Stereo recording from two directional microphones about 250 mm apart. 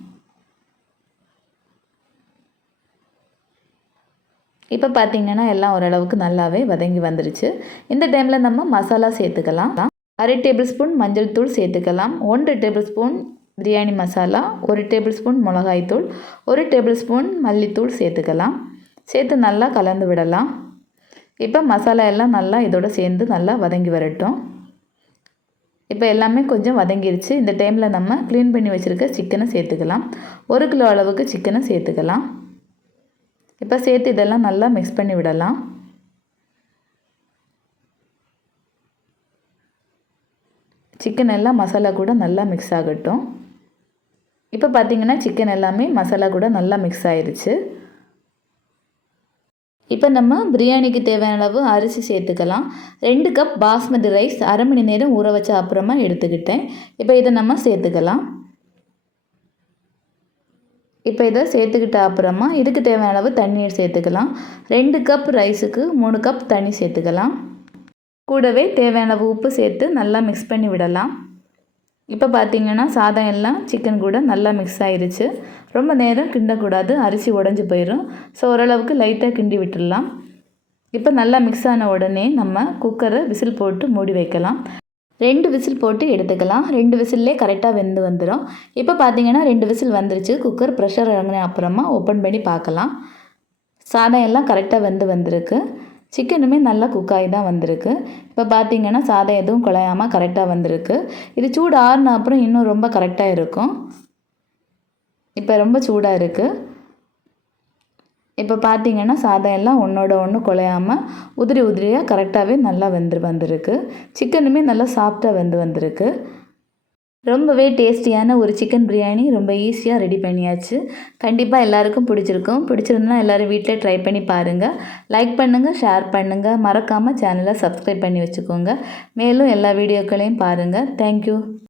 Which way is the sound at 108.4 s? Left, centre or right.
Centre.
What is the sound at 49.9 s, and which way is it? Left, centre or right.
A woman's voice, centre.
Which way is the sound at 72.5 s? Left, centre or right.
Centre.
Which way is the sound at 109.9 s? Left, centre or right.
Centre.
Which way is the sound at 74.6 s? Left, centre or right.
Left.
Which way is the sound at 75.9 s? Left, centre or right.
Centre.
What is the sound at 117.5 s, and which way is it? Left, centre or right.
A woman's voice, centre.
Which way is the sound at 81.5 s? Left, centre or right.
Centre.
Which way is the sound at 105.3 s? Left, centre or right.
Centre.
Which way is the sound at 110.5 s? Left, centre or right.
Centre.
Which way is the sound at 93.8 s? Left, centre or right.
Centre.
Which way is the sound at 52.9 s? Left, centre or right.
Centre.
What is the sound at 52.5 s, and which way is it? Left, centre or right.
A woman's voice, centre.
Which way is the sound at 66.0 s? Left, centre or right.
Centre.